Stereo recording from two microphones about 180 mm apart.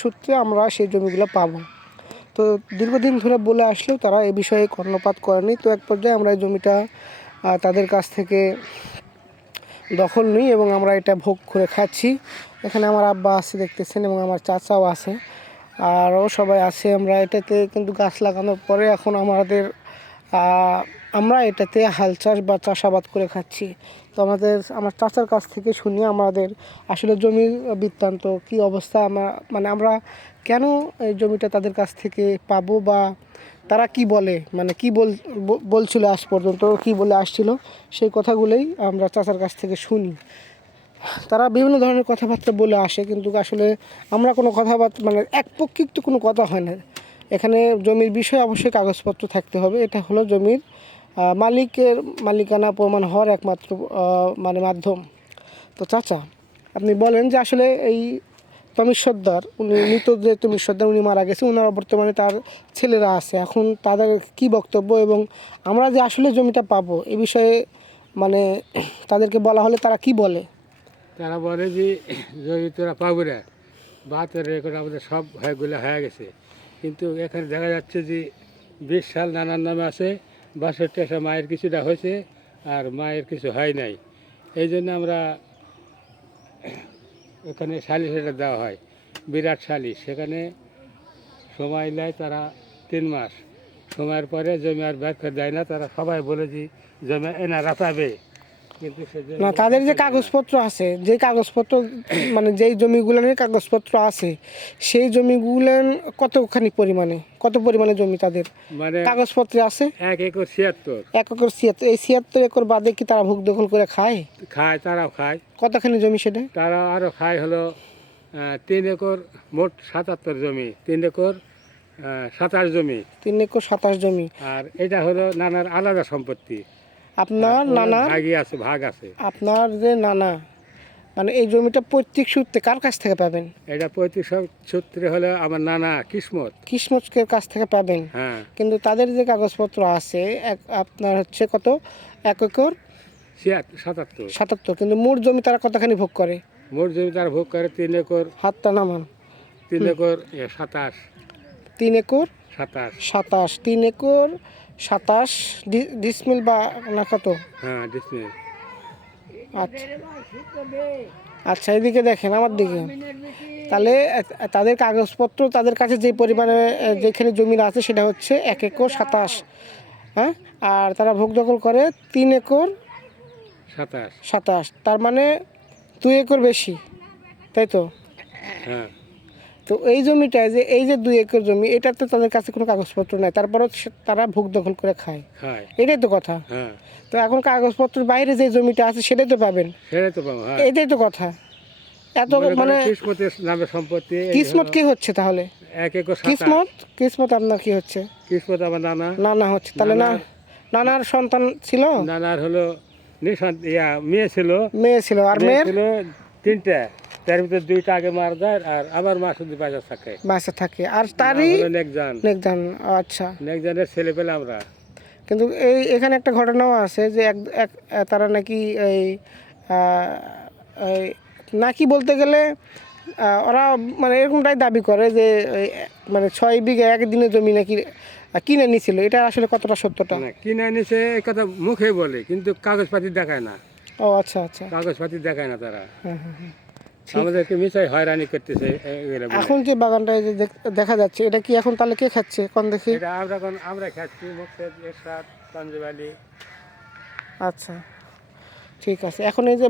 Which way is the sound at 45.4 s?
45° left (ahead or behind).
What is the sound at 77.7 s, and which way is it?
Speech, 65° left (ahead or behind).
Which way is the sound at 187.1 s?
35° left (ahead or behind).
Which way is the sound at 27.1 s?
50° left (ahead or behind).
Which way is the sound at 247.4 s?
10° left (ahead or behind).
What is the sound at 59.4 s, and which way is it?
Speech, 30° left (ahead or behind).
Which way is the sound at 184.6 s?
55° left (ahead or behind).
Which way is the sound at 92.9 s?
75° left (ahead or behind).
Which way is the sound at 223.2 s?
45° left (ahead or behind).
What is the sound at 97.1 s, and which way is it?
Speech, 50° left (ahead or behind).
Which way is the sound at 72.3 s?
20° left (ahead or behind).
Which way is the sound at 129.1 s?
40° left (ahead or behind).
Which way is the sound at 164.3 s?
50° left (ahead or behind).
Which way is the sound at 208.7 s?
70° left (ahead or behind).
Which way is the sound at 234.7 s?
65° left (ahead or behind).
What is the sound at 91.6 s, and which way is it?
A man's voice, 70° left (ahead or behind).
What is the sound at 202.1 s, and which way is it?
Speech, 75° left (ahead or behind).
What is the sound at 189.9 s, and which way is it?
Speech, 75° left (ahead or behind).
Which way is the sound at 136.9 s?
40° left (ahead or behind).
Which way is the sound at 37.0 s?
25° left (ahead or behind).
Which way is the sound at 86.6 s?
65° left (ahead or behind).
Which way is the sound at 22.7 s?
55° left (ahead or behind).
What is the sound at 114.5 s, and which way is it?
Speech, 70° left (ahead or behind).